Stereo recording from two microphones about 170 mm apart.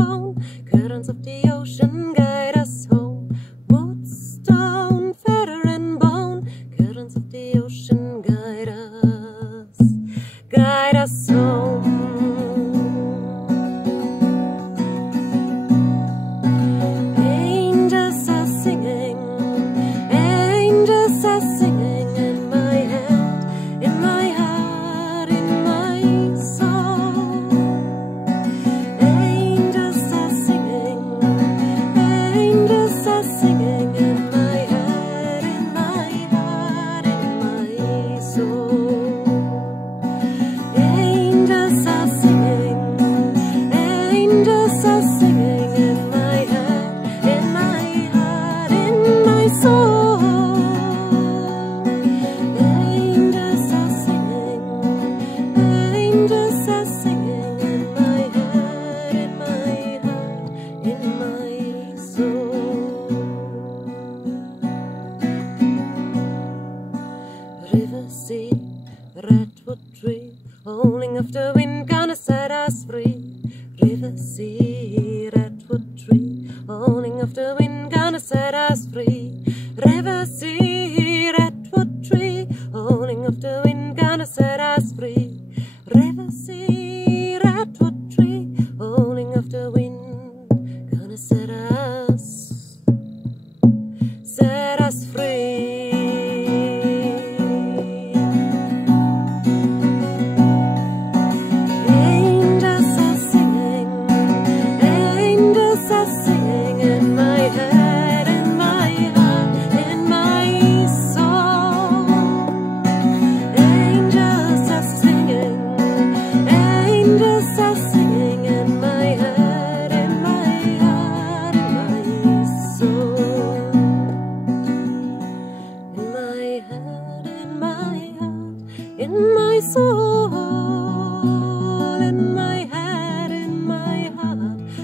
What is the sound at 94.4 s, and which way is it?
Music, 10° left (ahead or behind).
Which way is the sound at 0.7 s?
5° left (ahead or behind).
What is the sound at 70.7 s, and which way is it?
Music, 15° left (ahead or behind).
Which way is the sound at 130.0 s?
40° left (ahead or behind).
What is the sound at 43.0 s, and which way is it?
Music, 15° left (ahead or behind).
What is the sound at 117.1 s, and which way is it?
Music, 15° left (ahead or behind).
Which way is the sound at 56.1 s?
20° left (ahead or behind).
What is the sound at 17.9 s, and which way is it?
Music, 20° left (ahead or behind).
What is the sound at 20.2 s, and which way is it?
Music, 5° left (ahead or behind).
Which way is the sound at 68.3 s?
5° left (ahead or behind).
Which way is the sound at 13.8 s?
15° left (ahead or behind).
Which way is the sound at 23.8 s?
20° left (ahead or behind).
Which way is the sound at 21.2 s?
15° left (ahead or behind).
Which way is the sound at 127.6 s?
10° left (ahead or behind).